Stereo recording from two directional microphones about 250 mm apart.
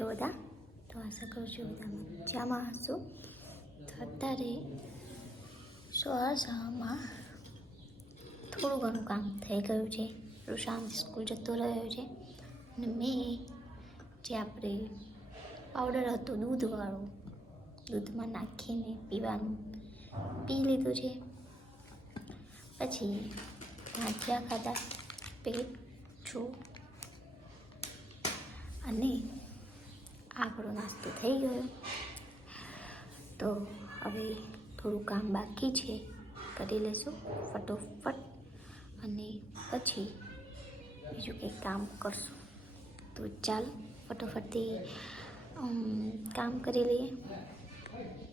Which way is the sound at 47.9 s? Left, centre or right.
Left.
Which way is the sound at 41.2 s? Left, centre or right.
Centre.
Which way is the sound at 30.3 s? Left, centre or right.
Centre.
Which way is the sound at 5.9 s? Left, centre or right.
Centre.